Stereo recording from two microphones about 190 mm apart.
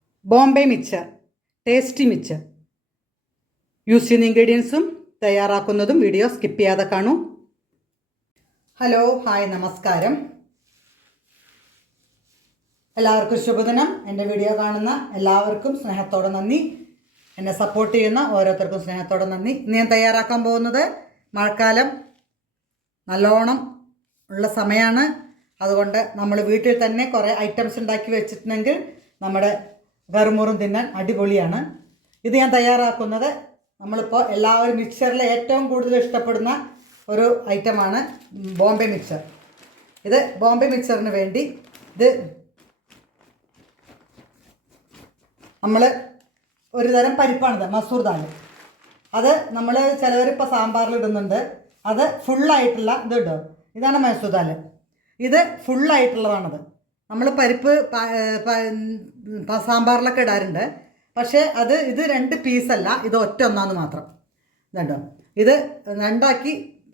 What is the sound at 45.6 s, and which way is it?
A woman's voice, 45° right (ahead or behind).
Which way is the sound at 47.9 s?
30° right (ahead or behind).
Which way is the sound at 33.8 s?
50° right (ahead or behind).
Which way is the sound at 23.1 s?
50° right (ahead or behind).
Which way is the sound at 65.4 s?
55° right (ahead or behind).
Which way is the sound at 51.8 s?
35° right (ahead or behind).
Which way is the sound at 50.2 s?
45° right (ahead or behind).